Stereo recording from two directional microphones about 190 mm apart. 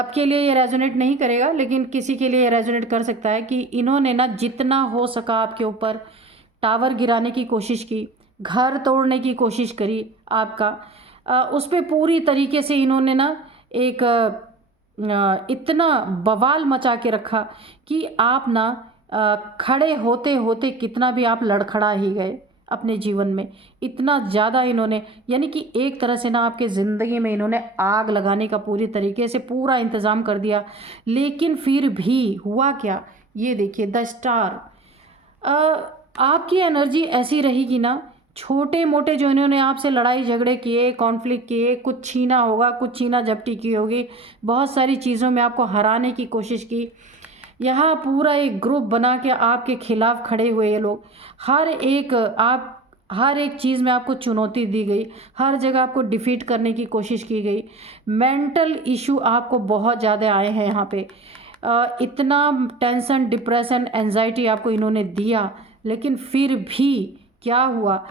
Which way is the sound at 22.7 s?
30° right (ahead or behind).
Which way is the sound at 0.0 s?
35° right (ahead or behind).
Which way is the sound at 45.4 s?
35° right (ahead or behind).